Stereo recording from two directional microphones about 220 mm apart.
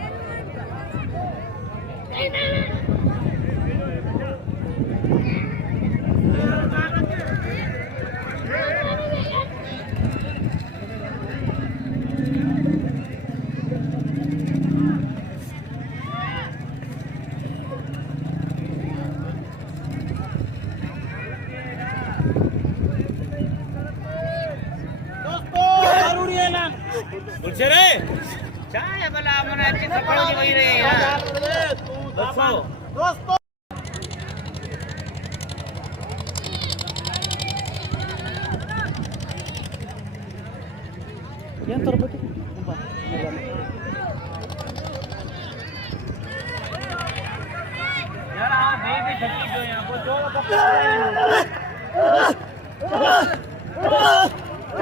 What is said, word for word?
रे चाय भला मनाची सपळली वई रे दोस्तों दोस्तों ಏನ್ ತರಬೇಕು यार आ बेबी छक्की जो यहां को जो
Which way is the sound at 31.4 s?
Centre (ahead or behind).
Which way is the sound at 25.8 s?
10° right (ahead or behind).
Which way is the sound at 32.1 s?
55° left (ahead or behind).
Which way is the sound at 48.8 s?
50° right (ahead or behind).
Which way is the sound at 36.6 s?
20° left (ahead or behind).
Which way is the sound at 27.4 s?
55° left (ahead or behind).